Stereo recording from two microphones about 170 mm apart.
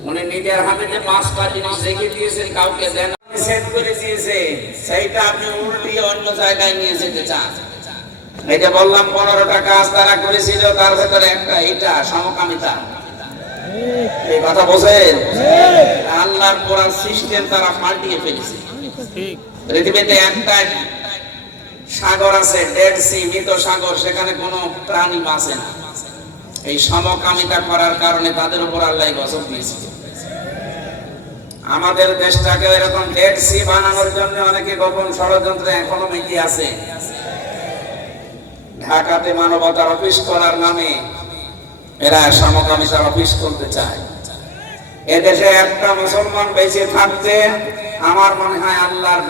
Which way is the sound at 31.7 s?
15° right (ahead or behind).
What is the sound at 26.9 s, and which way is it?
A man's voice, 15° right (ahead or behind).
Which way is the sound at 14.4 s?
15° right (ahead or behind).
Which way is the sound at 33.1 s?
15° right (ahead or behind).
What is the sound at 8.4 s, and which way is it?
A man's voice, 15° right (ahead or behind).